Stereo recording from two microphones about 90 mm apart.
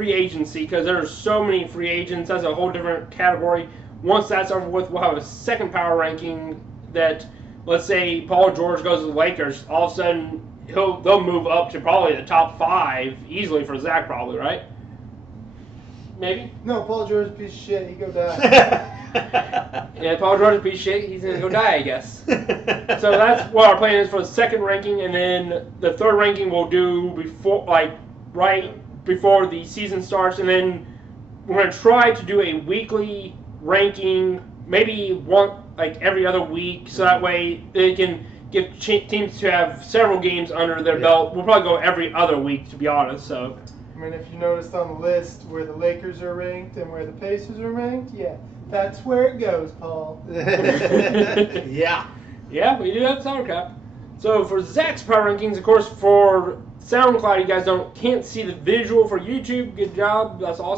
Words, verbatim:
free agency, because there's so many free agents. That's a whole different category. Once that's over with, we'll have a second power ranking that, let's say Paul George goes to the Lakers, all of a sudden he'll they'll move up to probably the top five easily for Zach, probably, right? Maybe? No, Paul George is a piece of shit. He go die. Yeah, Paul George is a piece of shit. He's going to go die, I guess. So that's what our plan is for the second ranking, and then the third ranking we'll do before, like, right before the season starts, and then we're going to try to do a weekly ranking, maybe one, like every other week, so that way they can give ch- teams to have several games under their yeah. belt. We'll probably go every other week, to be honest. So, I mean, if you noticed on the list where the Lakers are ranked and where the Pacers are ranked, yeah, that's where it goes, Paul. yeah. Yeah, we do have salary cap. So for Zach's power rankings, of course, for SoundCloud, you guys don't can't see the visual. For YouTube, good job. That's awesome.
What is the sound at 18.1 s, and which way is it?
Speech, 5° left (ahead or behind).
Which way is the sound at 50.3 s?
Centre (ahead or behind).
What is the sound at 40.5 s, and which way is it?
Speech, 10° right (ahead or behind).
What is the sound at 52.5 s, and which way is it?
A man's voice, 10° right (ahead or behind).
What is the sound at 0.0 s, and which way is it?
Speech, 10° right (ahead or behind).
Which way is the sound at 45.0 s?
25° right (ahead or behind).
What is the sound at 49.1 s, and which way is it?
Speech, 20° right (ahead or behind).